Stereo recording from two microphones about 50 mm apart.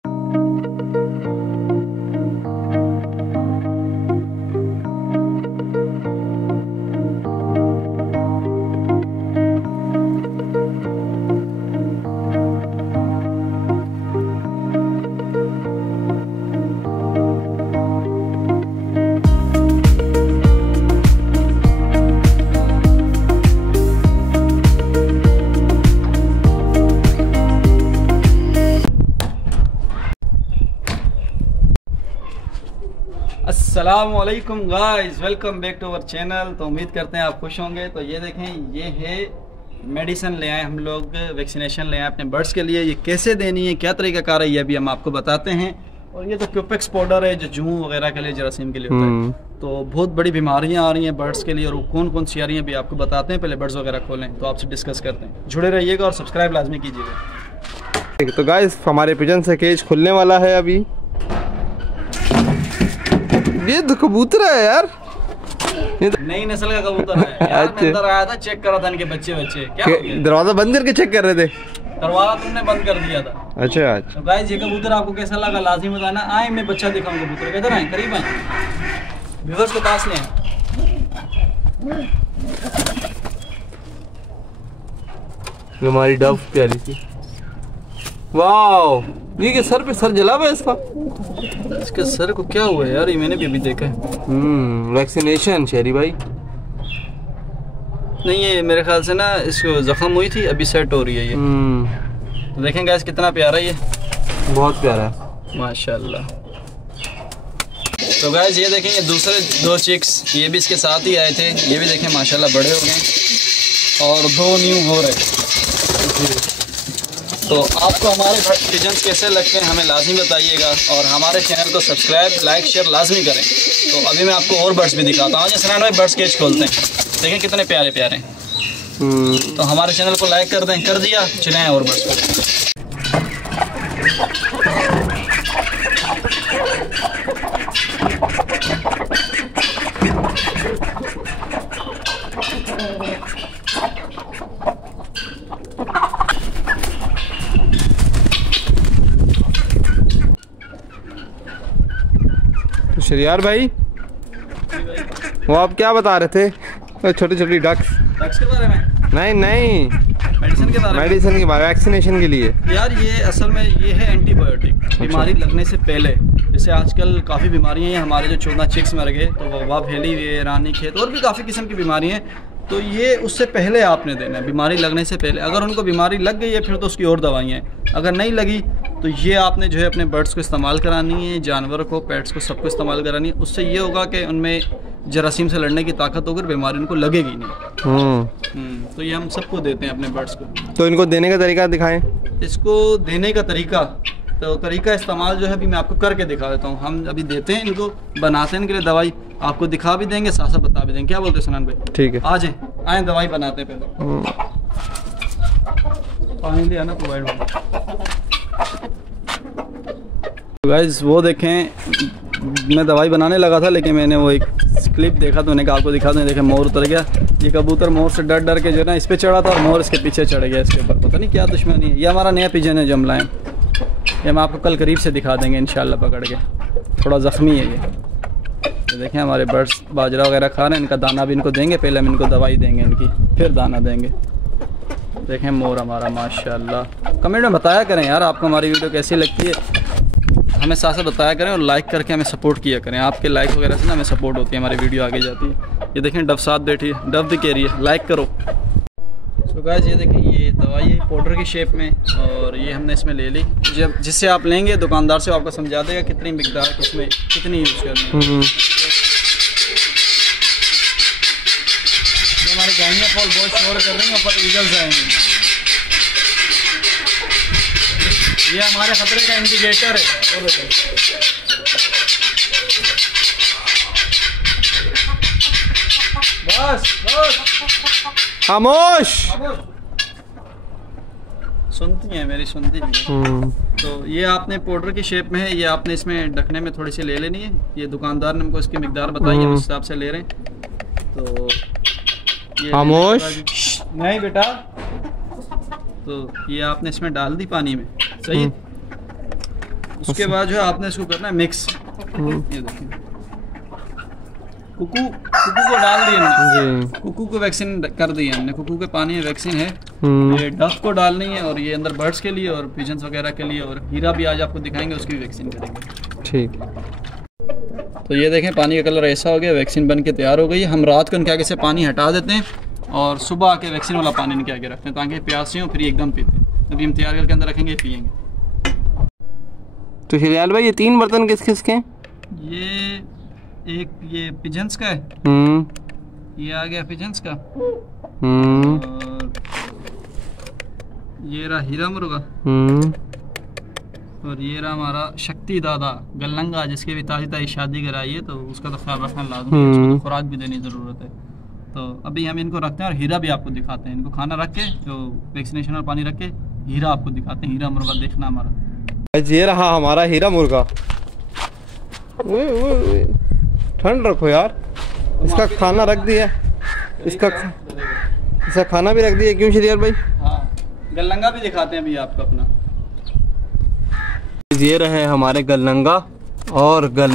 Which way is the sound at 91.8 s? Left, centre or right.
Left.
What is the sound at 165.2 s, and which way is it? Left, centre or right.
Speech, centre.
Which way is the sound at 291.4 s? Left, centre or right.
Left.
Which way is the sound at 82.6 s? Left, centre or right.
Left.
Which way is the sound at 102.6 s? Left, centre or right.
Centre.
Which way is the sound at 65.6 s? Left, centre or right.
Centre.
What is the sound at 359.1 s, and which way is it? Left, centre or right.
Speech, right.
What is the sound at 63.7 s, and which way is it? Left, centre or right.
Speech, right.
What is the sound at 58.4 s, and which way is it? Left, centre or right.
Speech, right.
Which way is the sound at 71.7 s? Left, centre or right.
Centre.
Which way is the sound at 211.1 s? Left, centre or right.
Right.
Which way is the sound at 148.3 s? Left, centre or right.
Left.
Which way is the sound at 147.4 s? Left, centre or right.
Centre.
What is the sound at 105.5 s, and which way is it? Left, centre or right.
Speech, left.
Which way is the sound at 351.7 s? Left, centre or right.
Centre.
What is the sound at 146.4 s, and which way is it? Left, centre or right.
Fowl, left.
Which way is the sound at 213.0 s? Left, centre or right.
Right.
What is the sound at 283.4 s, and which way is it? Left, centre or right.
Dishes, left.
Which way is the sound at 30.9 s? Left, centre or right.
Left.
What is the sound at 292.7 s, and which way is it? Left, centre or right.
Speech, right.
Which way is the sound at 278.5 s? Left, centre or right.
Right.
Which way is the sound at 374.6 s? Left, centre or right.
Right.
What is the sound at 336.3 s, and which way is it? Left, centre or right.
A man's voice, centre.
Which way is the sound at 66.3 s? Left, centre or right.
Centre.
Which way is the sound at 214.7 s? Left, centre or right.
Right.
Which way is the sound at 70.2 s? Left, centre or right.
Right.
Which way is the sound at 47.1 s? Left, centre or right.
Centre.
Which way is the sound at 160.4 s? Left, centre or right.
Centre.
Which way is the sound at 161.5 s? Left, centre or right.
Right.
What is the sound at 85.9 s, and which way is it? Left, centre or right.
Speech, right.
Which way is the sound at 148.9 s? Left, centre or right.
Centre.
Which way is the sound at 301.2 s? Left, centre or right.
Centre.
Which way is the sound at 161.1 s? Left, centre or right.
Right.